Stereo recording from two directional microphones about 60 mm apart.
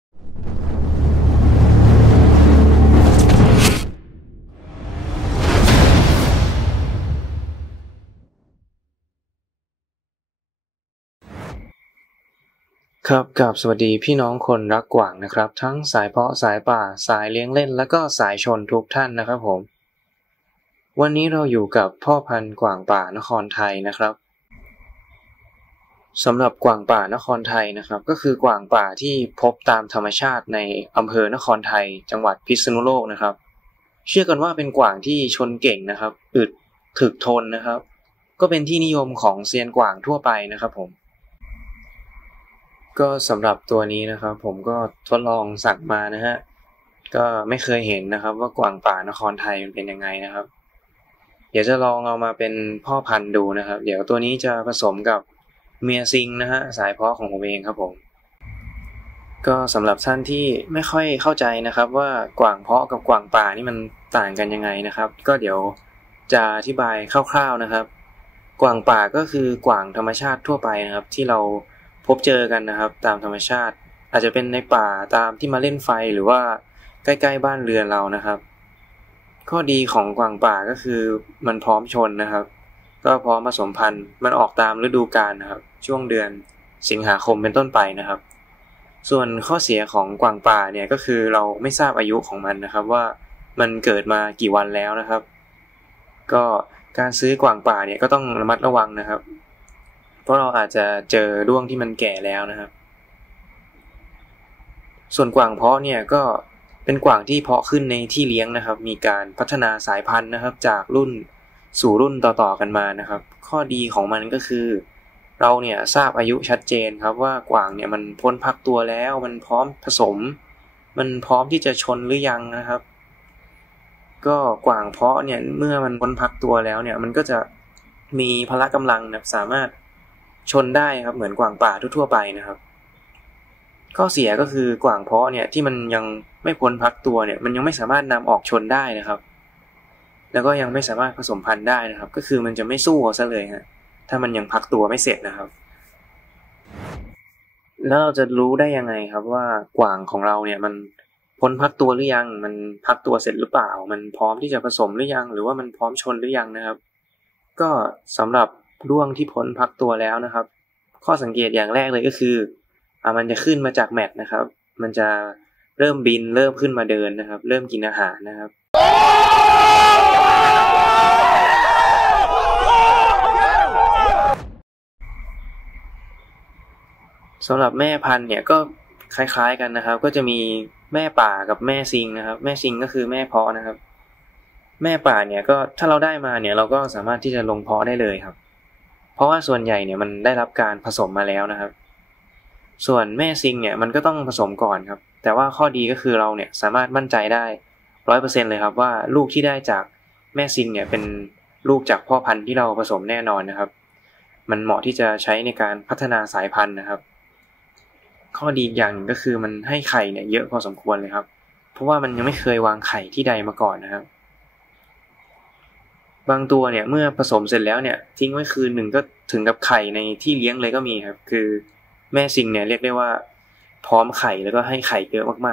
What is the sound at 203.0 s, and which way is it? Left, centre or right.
Speech, right.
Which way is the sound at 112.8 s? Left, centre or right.
Right.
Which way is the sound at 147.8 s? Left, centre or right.
Right.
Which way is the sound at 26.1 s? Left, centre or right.
Right.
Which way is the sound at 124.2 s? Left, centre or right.
Right.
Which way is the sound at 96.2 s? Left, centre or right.
Right.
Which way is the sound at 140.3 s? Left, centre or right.
Right.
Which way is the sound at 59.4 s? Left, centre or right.
Right.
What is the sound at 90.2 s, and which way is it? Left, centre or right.
Speech, right.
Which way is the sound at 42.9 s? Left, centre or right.
Right.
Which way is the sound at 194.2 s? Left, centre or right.
Centre.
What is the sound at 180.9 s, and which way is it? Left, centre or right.
Speech, right.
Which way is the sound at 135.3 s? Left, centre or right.
Right.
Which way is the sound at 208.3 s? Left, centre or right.
Right.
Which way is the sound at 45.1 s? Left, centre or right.
Right.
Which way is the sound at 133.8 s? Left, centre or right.
Right.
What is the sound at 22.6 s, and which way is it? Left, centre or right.
Speech, centre.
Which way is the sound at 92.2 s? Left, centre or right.
Right.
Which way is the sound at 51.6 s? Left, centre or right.
Centre.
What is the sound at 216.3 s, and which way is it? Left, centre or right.
Speech, right.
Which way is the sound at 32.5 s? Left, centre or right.
Centre.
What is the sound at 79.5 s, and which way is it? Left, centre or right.
Speech, right.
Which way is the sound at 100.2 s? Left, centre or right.
Right.